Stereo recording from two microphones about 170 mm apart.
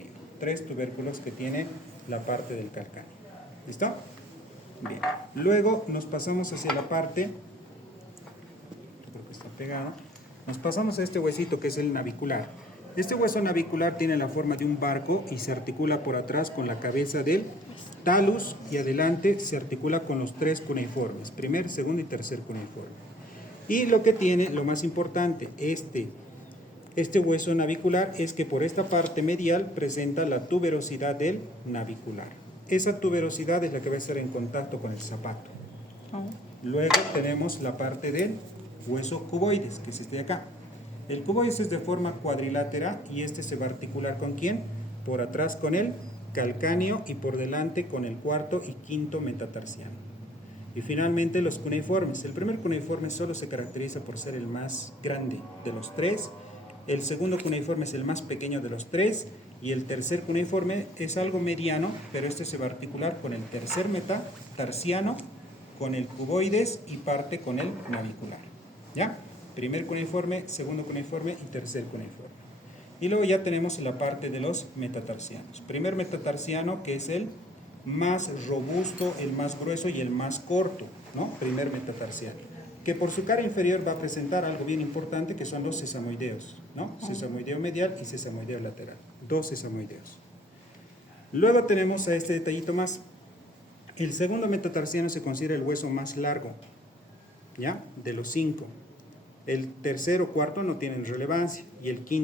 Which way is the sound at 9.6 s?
60° left (ahead or behind).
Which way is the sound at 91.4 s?
50° left (ahead or behind).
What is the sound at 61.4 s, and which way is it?
A man's voice, 40° left (ahead or behind).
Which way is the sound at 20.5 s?
55° left (ahead or behind).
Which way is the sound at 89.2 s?
55° left (ahead or behind).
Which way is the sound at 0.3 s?
50° left (ahead or behind).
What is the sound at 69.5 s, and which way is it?
A man's voice, 40° left (ahead or behind).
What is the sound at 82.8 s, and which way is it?
Speech, 50° left (ahead or behind).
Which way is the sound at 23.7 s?
55° left (ahead or behind).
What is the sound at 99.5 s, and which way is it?
Speech, 50° left (ahead or behind).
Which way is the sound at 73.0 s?
40° left (ahead or behind).